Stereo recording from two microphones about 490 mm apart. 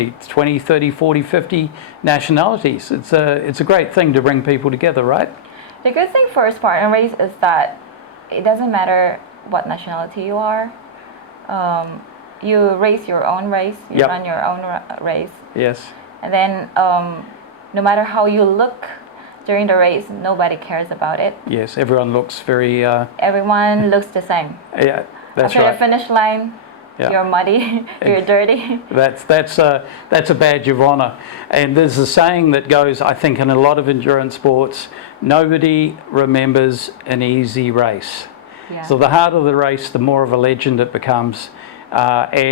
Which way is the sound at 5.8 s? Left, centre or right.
Right.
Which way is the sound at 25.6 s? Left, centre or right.
Right.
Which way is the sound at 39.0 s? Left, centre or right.
Left.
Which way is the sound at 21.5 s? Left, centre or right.
Left.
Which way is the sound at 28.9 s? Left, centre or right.
Left.